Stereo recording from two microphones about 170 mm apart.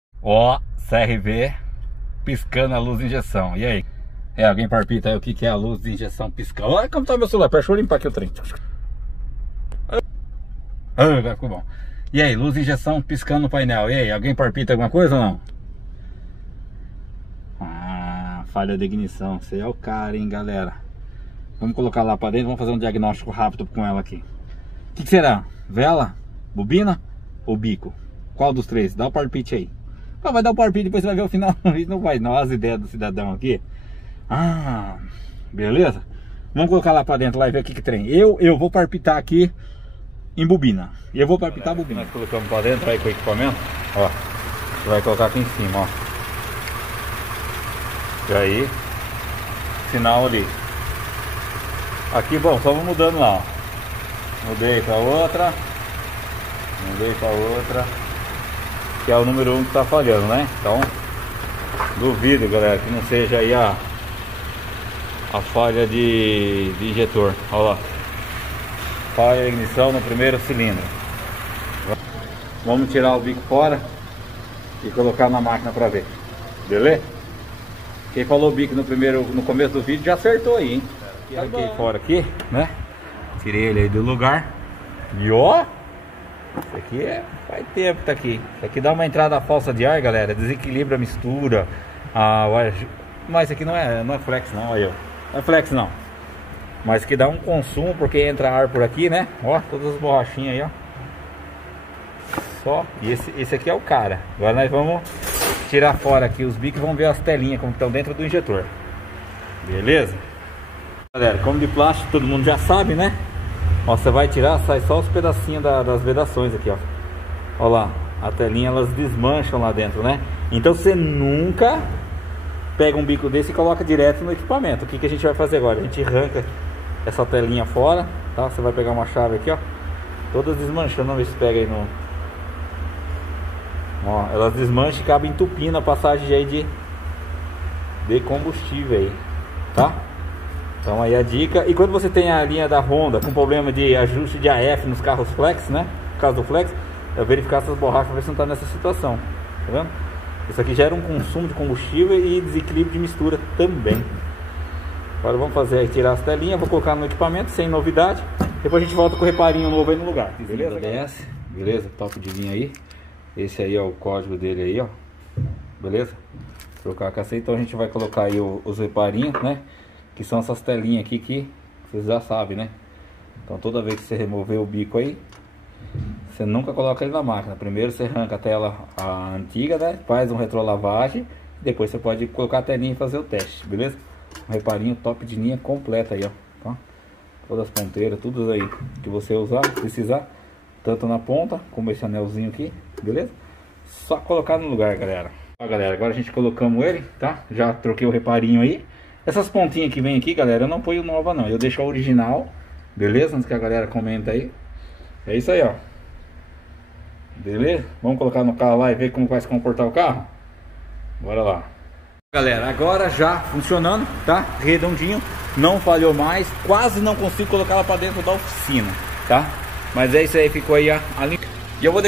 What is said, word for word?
Ó, C R V piscando a luz de injeção. E aí? É, alguém palpita aí o que, que é a luz de injeção piscando? Olha como tá meu celular, deixa eu limpar aqui o trem. Ah, agora ficou bom. E aí, luz de injeção piscando no painel. E aí, alguém palpita alguma coisa ou não? Ah, falha de ignição. Você é o cara, hein, galera. Vamos colocar lá pra dentro, vamos fazer um diagnóstico rápido com ela aqui. O que, que será? Vela? Bobina? Ou bico? Qual dos três? Dá o palpite aí. Ah, vai dar o palpite, depois você vai ver o final. Isso não vai não, as ideias do cidadão aqui. Ah, beleza? Vamos colocar lá pra dentro lá e ver o que que tem. Eu, eu vou palpitar aqui em bobina. E eu vou palpitar a bobina. Nós colocamos pra dentro aí com o equipamento. Ó, você vai colocar aqui em cima, ó. E aí, sinal ali. Aqui, bom, só vou mudando lá, ó. Mudei pra outra. Mudei pra outra. Que é o número um que tá falhando, né? Então, duvido, galera, que não seja aí a a falha de, de injetor. Olha lá, falha de ignição no primeiro cilindro. Vamos tirar o bico fora e colocar na máquina para ver, beleza? Quem falou bico no primeiro, no começo do vídeo já acertou aí, hein? Coloquei tá fora aqui, né? Tirei ele aí do lugar. E ó, isso aqui é, faz tempo que tá aqui. Isso aqui dá uma entrada falsa de ar, galera. Desequilibra a mistura. A, mas isso aqui não é, não é flex não, olha eu. Não é flex não. Mas que dá um consumo porque entra ar por aqui, né? Ó, todas as borrachinhas aí, ó. Só. E esse, esse aqui é o cara. Agora nós vamos tirar fora aqui os bicos e vamos ver as telinhas como estão dentro do injetor. Beleza? Galera, como de plástico todo mundo já sabe, né? Ó, você vai tirar, sai só os pedacinhos da, das vedações aqui, ó. Ó lá, a telinha elas desmancham lá dentro, né? Então você nunca pega um bico desse e coloca direto no equipamento. O que, que a gente vai fazer agora? A gente arranca essa telinha fora, tá? Você vai pegar uma chave aqui, ó. Todas desmanchando, vamos ver se pega aí no... Ó, elas desmancham e acabam entupindo a passagem aí de, de combustível aí, tá? Então aí a dica. E quando você tem a linha da Honda com problema de ajuste de A F nos carros flex, né? No caso do flex, é verificar essas borrachas para ver se não está nessa situação. Tá vendo? Isso aqui gera um consumo de combustível e desequilíbrio de mistura também. Agora vamos fazer aí, tirar as telinhas, vou colocar no equipamento sem novidade. Depois a gente volta com o reparinho novo aí no lugar. Beleza? D S, beleza? Top de linha aí. Esse aí é o código dele aí, ó. Beleza? Trocar a cacete. Então a gente vai colocar aí os reparinhos, né? Que são essas telinhas aqui que vocês já sabem, né? Então toda vez que você remover o bico aí, você nunca coloca ele na máquina. Primeiro você arranca a tela a antiga, né? Faz um retrolavagem. Depois você pode colocar a telinha e fazer o teste, beleza? Um reparinho top de linha completa aí, ó. Tá? Todas as ponteiras, tudo aí que você usar, precisar. Tanto na ponta, como esse anelzinho aqui, beleza? Só colocar no lugar, galera. Ó, galera, agora a gente colocamos ele, tá? Já troquei o reparinho aí. Essas pontinhas que vem aqui, galera, eu não ponho nova não. Eu deixo a original, beleza? Antes que a galera comenta aí. É isso aí, ó. Beleza? Vamos colocar no carro lá e ver como vai se comportar o carro? Bora lá. Galera, agora já funcionando, tá? Redondinho, não falhou mais. Quase não consigo colocar ela pra dentro da oficina, tá? Mas é isso aí, ficou aí a, a linha. E eu vou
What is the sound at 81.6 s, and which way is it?
Speech, 15° left (ahead or behind).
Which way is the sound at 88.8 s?
10° left (ahead or behind).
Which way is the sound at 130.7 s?
25° left (ahead or behind).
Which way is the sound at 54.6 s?
20° left (ahead or behind).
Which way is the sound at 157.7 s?
25° left (ahead or behind).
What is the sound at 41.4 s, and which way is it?
Speech, 15° left (ahead or behind).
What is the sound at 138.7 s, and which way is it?
Speech, 20° left (ahead or behind).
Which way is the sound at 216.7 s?
30° left (ahead or behind).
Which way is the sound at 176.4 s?
20° left (ahead or behind).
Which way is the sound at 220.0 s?
Centre (ahead or behind).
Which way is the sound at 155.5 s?
25° left (ahead or behind).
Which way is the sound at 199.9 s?
Centre (ahead or behind).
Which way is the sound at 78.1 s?
5° left (ahead or behind).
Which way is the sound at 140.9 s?
25° left (ahead or behind).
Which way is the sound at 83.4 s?
Centre (ahead or behind).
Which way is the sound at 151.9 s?
25° left (ahead or behind).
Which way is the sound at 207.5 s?
15° left (ahead or behind).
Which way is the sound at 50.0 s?
20° left (ahead or behind).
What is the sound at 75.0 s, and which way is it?
Speech, 15° left (ahead or behind).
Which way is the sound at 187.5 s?
20° left (ahead or behind).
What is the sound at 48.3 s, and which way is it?
Speech, 10° left (ahead or behind).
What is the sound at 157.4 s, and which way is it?
Speech, 35° left (ahead or behind).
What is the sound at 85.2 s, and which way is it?
Speech, 20° left (ahead or behind).